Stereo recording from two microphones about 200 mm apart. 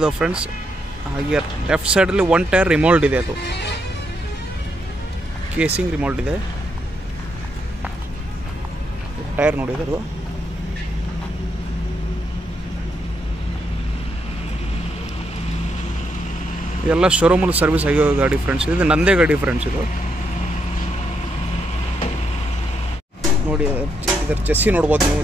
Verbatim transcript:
Friends ಹಾಗೆ left ಸೈಡಲ್ಲಿ one tyre remould ಇದೆ, ಅದು ಕೇಸಿಂಗ್ ರಿಮೋಲ್ಡ್ ಇದೆ. ಟೈರ್ ನೋಡಿದ್ರು ಎಲ್ಲ ಶೋರೂಮಲ್ಲಿ ಸರ್ವಿಸ್ ಆಗಿರೋ ಗಾಡಿ ಫ್ರೆಂಡ್ಸ್. ಇದು ನಂದೇ ಗಾಡಿ ಫ್ರೆಂಡ್ಸ್. ಇದು ನೋಡಿ ಇದರ ಚೆಸ್ಸಿ ನೋಡ್ಬೋದು ನೀವು.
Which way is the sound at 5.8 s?
5° right (ahead or behind).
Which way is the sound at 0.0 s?
5° right (ahead or behind).